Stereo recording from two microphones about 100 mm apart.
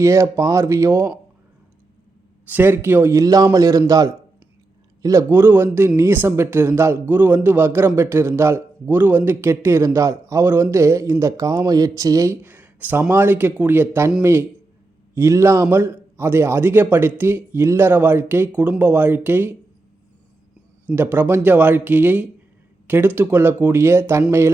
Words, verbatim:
பார்வையோ சேர்க்கையோ இல்லாமல் இருந்தால், இல்லை குரு வந்து நீசம் பெற்றிருந்தால், குரு வந்து வக்ரம் பெற்றிருந்தால், குரு வந்து கெட்டு இருந்தால், அவர் வந்து இந்த காம இச்சையை சமாளிக்கக்கூடிய தன்மை இல்லாமல் அதை அதிகப்படுத்தி இல்லற வாழ்க்கை, குடும்ப வாழ்க்கை, இந்த பிரபஞ்ச வாழ்க்கையை கெடுத்து கொள்ளக்கூடிய தன்மையில்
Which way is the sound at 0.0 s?
30° right (ahead or behind).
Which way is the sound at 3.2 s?
35° right (ahead or behind).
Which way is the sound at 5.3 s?
20° right (ahead or behind).